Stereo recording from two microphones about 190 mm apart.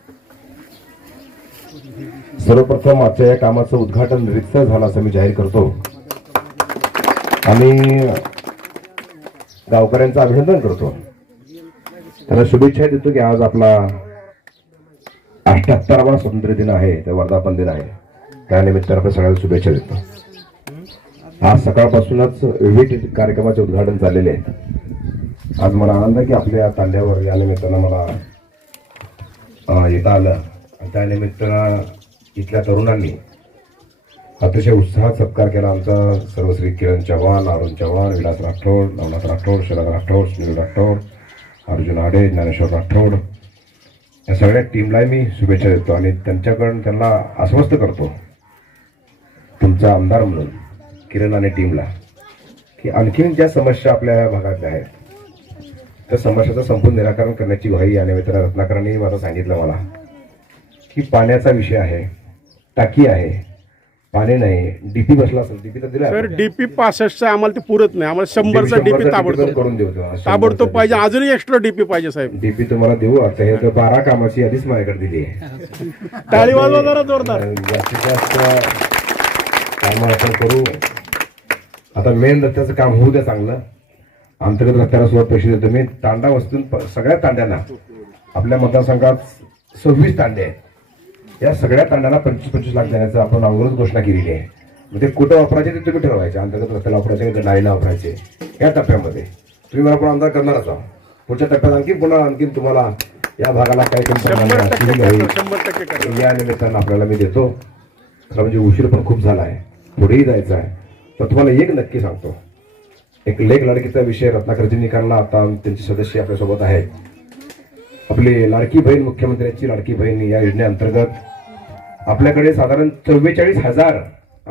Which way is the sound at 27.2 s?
30° left (ahead or behind).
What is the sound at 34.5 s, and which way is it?
Speech, 55° left (ahead or behind).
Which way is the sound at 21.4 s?
50° right (ahead or behind).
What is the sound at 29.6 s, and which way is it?
Speech, 60° left (ahead or behind).